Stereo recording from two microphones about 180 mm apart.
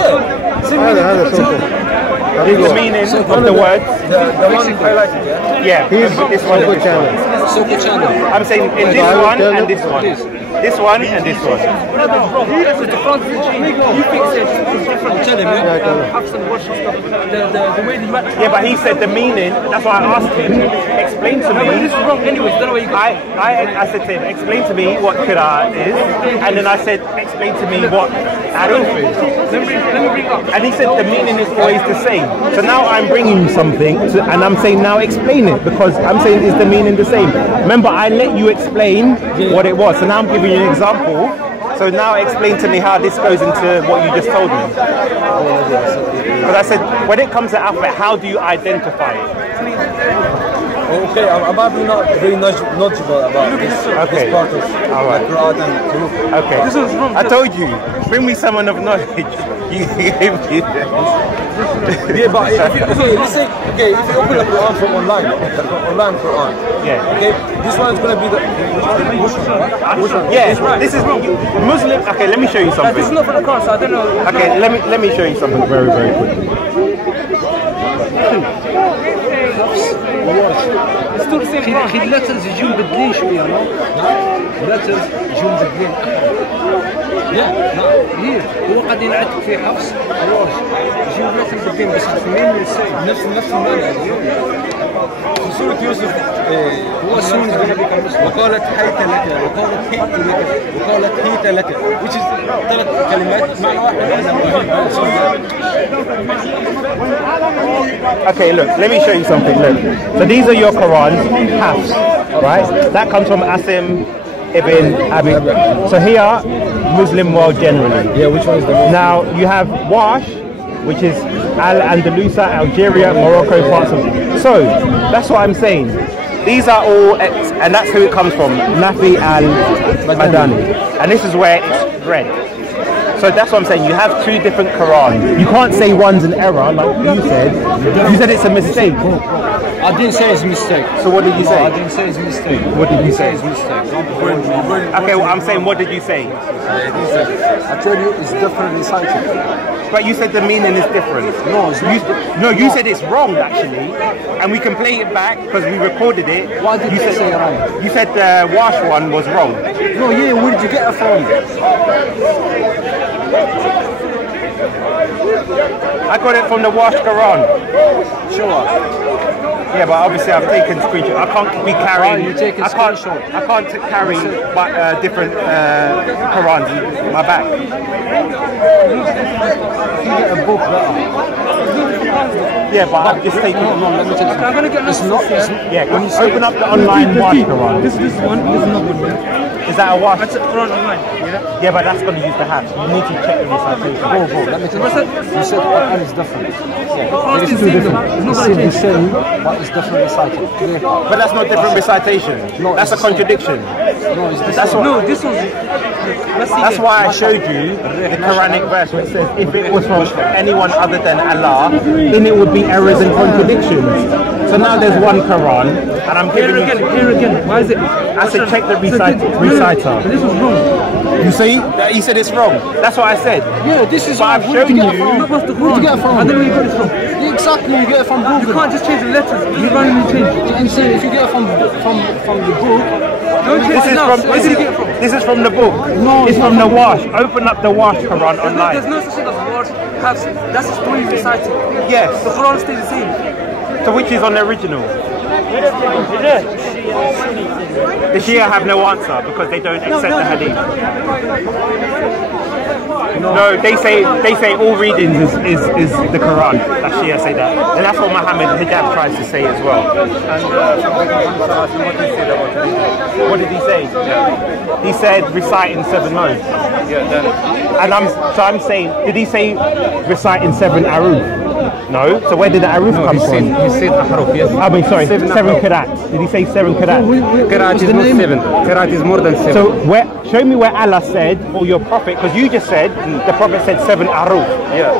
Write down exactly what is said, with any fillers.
هذا هذا صوته. The meaning of the words. The, the one highlighted, yeah? Yeah. He's this one. Soko channel. Soko channel. I'm saying in this one and this one. This one and this one. You fix it. Tell him, yeah? Yeah, but he said the meaning. That's why I asked him. Explain to me. This is wrong anyways. Don't know what you I, I, I said to him, explain to me what qira'ah is. And then I said, explain to me what haruf is. And he said the meaning is always the same. So now I'm bringing you something, to, and I'm saying now explain it, because I'm saying is the meaning the same? Remember, I let you explain what it was. So now I'm giving you an example. So now explain to me how this goes into what you just told me. Because I said, when it comes to alphabet, how do you identify it? Okay, I'm, I'm actually not very knowledgeable about this, okay. this part of All right. Qur'an and Huruf. Okay, I told you, bring me someone of knowledge. You gave me that. Yeah, but if you, okay, let's say, okay, if you open the Quran from online, the online Quran, yeah, okay, this one is going to be the which one? Which one? Yeah, this, right. this is Muslim. Okay, let me show you something. Uh, this is not for the Quran, so I don't know. Okay, let me let me show you something very very quickly. في letters يجون بدلين شوية no? letters يجون بدلين لا نعم هي هو قاعد ينعتق في حفص ورش يجون letters بدلين بس اثنين من السيد نفس نفس المعنى في سورة يوسف هو سون وقالت حيت لك وقالت حيت لك وقالت حيت لك which is ثلاث كلمات معنى واحد. Okay, look, let me show you something. Look, so these are your Qurans, Hafs, right? That comes from Asim ibn Abi. So here, Muslim world generally. Yeah, which one is the most? Now you have Wash, which is Al-Andalusia, Algeria, Morocco, parts of. So that's what I'm saying. These are all, and that's who it comes from, Nafi al-Madani, and this is where it's read. So that's what I'm saying, you have two different Qurans. You can't say one's an error, like you said. You said it's a mistake. I didn't say it's a mistake. So what did you say? No, I didn't say it's a mistake. What did you say? It's a mistake. Okay, well, I'm saying, what did you say? I told you it's differently cited. But you said the meaning is different. No, it's you, no, you no. said it's wrong actually, and we can play it back because we recorded it. Why did you, you said, say right? You said the Wash one was wrong. No, yeah, where did you get it from? I got it from the Wash Quran. Sure. Yeah, but obviously I've taken screenshot. I can't be carrying. Oh, you take a I can't. Screenshot. I can't carry but, uh, different uh, Qurans in my back. You get a book better. Yeah, but I've just taken. No, no, let me tell you. I'm gonna get this. Not. Yeah, when you open up the online Wash Quran. This this one. This is not good. Is that a Wash? That's a Quran online. Yeah. Yeah, but that's going to use the Hafs. You need to check the recitation. Bro, bro, let me tell you. You said Quran is different. Yeah. It is too different. It's the same, but it's different recitation. But that's not different recitation. No, that's a contradiction. No, it's the that's same. No, this one's. That's why I showed you the Quranic verse where it says if it was from anyone other than Allah, then it would be errors and contradictions. So now there's one Quran, and I'm giving you. Here again, here again. Why is it? I said check the reciter. reciter. This was wrong. You see? He said it's wrong. That's what I said. Yeah, this is. But I've shown you. Where did you get it from? I don't know where you got it from. Yeah, exactly, you get it from Google. You can't just change the letters. You randomly change. I'm saying if you get it from from from the book. Don't change it now. Where did you get it from? This is from the book. No, it's from the Wash. Open up the Wash Quran online. There's no such thing as Wash. That's a story recited. Yes. The Quran stays the same. So which is on the original? The Shia have no answer because they don't accept the Hadith. No, no they say they say all readings is, is, is the Quran. That Shia say that, and that's what Muhammad Hijab tries to say as well. And uh, what did he say? Yeah. He said recite in seven modes. Yeah. Then. And I'm so I'm saying, did he say recite in seven aruf? No. So where did the aruf no, come he from? Said, he said ahruf, yes. I mean, sorry, seven, seven qira'at. Did he say seven qira'at? Qira'at is not seven. Qira'at is more than seven. So where? Show me where Allah said, or your Prophet, because you just said the Prophet said seven aruf. Yeah.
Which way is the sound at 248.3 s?
10° right (ahead or behind).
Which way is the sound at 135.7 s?
15° right (ahead or behind).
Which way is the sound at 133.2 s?
10° right (ahead or behind).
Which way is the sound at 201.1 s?
20° right (ahead or behind).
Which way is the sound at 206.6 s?
20° right (ahead or behind).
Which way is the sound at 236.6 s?
5° right (ahead or behind).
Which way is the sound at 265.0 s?
15° right (ahead or behind).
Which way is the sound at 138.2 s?
15° right (ahead or behind).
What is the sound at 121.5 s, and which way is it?
A man's voice, 10° right (ahead or behind).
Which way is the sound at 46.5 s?
15° right (ahead or behind).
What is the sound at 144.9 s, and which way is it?
A man's voice, 15° right (ahead or behind).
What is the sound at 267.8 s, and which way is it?
A man's voice, 15° right (ahead or behind).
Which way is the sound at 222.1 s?
15° right (ahead or behind).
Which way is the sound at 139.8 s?
35° left (ahead or behind).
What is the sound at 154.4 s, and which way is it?
Speech, 25° right (ahead or behind).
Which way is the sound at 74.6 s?
15° right (ahead or behind).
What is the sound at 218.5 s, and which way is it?
Speech, 15° right (ahead or behind).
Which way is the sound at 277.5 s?
10° left (ahead or behind).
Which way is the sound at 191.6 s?
15° right (ahead or behind).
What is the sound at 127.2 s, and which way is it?
A man's voice, 15° right (ahead or behind).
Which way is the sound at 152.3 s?
20° right (ahead or behind).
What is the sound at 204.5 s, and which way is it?
Speech, centre (ahead or behind).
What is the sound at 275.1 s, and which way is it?
Speech, 10° left (ahead or behind).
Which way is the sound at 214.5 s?
15° right (ahead or behind).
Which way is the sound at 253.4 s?
Centre (ahead or behind).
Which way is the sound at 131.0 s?
10° right (ahead or behind).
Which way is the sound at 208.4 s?
25° right (ahead or behind).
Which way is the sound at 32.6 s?
10° right (ahead or behind).